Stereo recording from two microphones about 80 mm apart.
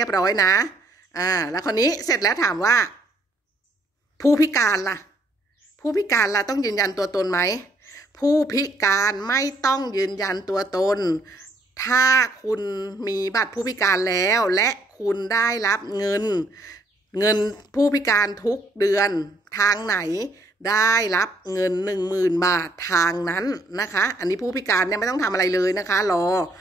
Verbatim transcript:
เรียบร้อยนะอ่าแล้วคราวนี้เสร็จแล้วถามว่าผู้พิการล่ะผู้พิการล่ะต้องยืนยันตัวตนไหมผู้พิการไม่ต้องยืนยันตัวตนถ้าคุณมีบัตรผู้พิการแล้วและคุณได้รับเงินเงินผู้พิการทุกเดือนทางไหนได้รับเงินหนึ่งหมื่นบาททางนั้นนะคะอันนี้ผู้พิการเนี่ยไม่ต้องทำอะไรเลยนะคะรอ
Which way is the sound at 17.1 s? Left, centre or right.
Left.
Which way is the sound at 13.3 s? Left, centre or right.
Left.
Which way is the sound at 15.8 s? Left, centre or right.
Left.